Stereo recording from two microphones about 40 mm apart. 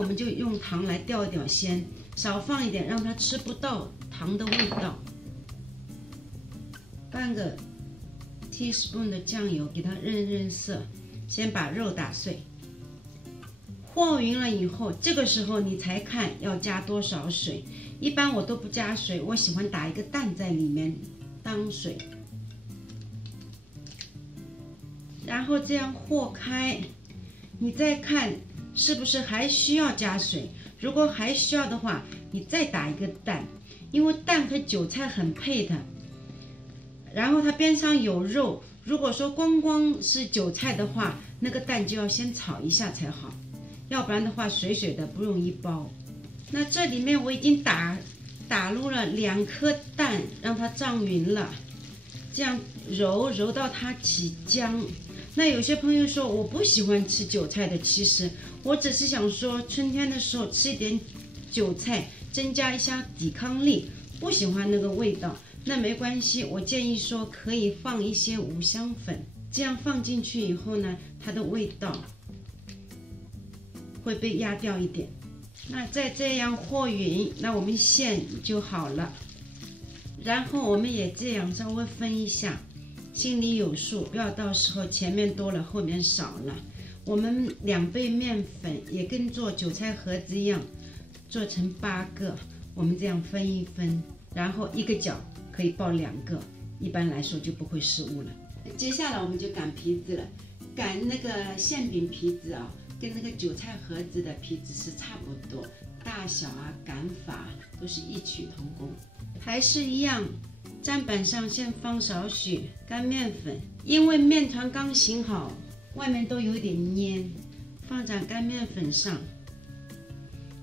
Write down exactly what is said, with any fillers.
我们就用糖来调一点鲜，少放一点，让它吃不到糖的味道。半个 teaspoon 的酱油，给它润润色。先把肉打碎，和匀了以后，这个时候你才看要加多少水。一般我都不加水，我喜欢打一个蛋在里面当水，然后这样和开。你再看是不是还需要加水？如果还需要的话，你再打一个蛋，因为蛋和韭菜很配的。然后它边上有肉，如果说光光是韭菜的话，那个蛋就要先炒一下才好，要不然的话水水的不容易包。那这里面我已经打打入了两颗蛋，让它涨匀了，这样揉揉到它起浆。那有些朋友说我不喜欢吃韭菜的，其实我只是想说春天的时候吃一点韭菜，增加一下抵抗力，不喜欢那个味道。那没关系，我建议说可以放一些五香粉，这样放进去以后呢，它的味道会被压掉一点。那再这样和匀，那我们馅就好了。然后我们也这样稍微分一下，心里有数，不要到时候前面多了后面少了。我们两杯面粉也跟做韭菜盒子一样，做成八个，我们这样分一分，然后一个角可以爆两个，一般来说就不会失误了。接下来我们就擀皮子了，擀那个馅饼皮子啊，跟那个韭菜盒子的皮子是差不多，大小啊、擀法都是异曲同工。还是一样，砧板上先放少许干面粉，因为面团刚醒好，外面都有点黏，放在干面粉上，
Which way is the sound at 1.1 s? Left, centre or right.
Left.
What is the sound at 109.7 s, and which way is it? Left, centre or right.
Speech, left.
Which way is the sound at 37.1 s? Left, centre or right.
Left.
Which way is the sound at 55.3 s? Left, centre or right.
Left.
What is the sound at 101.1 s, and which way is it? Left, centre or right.
Speech, left.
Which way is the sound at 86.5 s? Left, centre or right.
Left.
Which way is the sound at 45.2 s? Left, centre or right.
Centre.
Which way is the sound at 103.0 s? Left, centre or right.
Left.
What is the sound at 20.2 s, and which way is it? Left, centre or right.
Speech, left.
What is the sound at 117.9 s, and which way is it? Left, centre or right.
A woman's voice, left.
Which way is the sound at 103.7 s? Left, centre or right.
Left.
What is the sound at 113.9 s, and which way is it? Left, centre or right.
Speech, left.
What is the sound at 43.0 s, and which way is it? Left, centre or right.
Speech, left.